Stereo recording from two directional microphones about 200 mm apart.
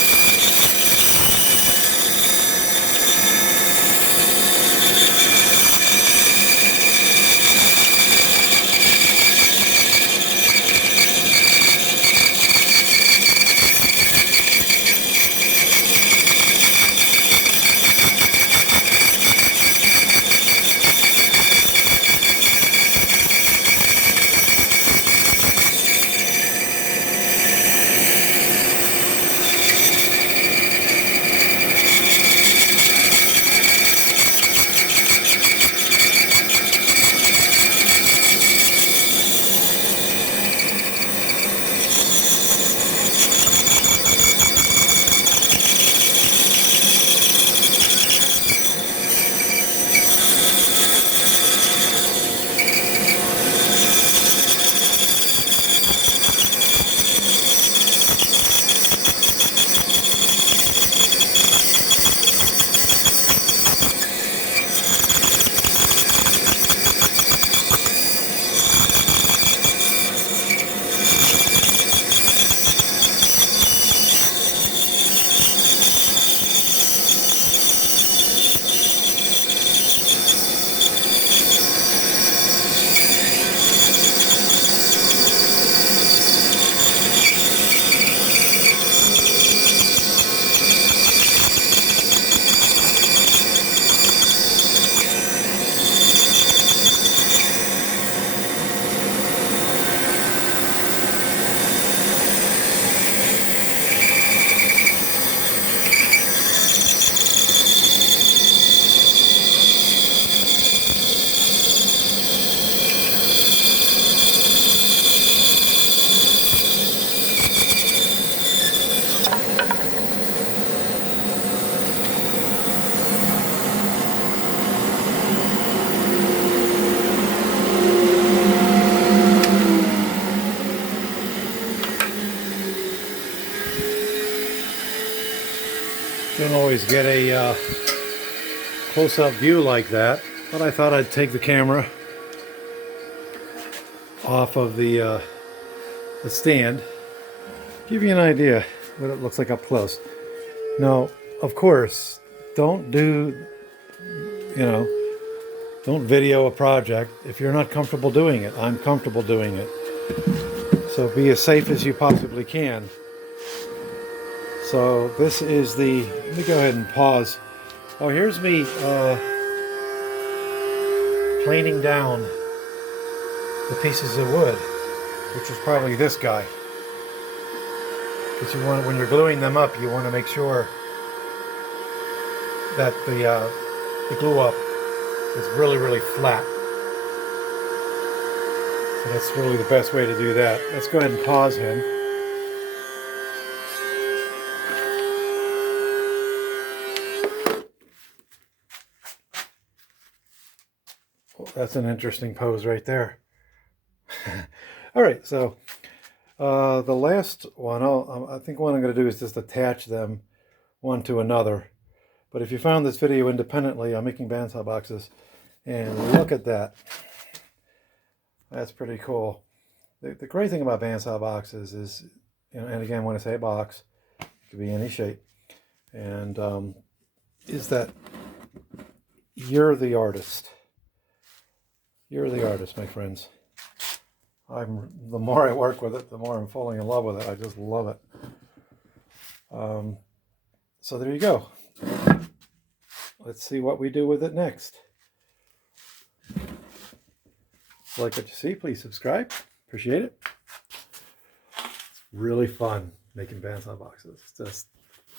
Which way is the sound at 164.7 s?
20° left (ahead or behind).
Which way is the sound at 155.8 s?
25° left (ahead or behind).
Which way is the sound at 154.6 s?
25° left (ahead or behind).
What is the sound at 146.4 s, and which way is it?
A man's voice, 25° left (ahead or behind).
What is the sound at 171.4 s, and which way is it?
Speech, 25° left (ahead or behind).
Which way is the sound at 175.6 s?
10° left (ahead or behind).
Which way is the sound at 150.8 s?
5° left (ahead or behind).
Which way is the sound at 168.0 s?
25° left (ahead or behind).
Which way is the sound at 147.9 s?
25° left (ahead or behind).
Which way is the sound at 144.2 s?
35° left (ahead or behind).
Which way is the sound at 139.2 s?
20° left (ahead or behind).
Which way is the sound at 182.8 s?
15° left (ahead or behind).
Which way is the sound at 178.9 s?
15° left (ahead or behind).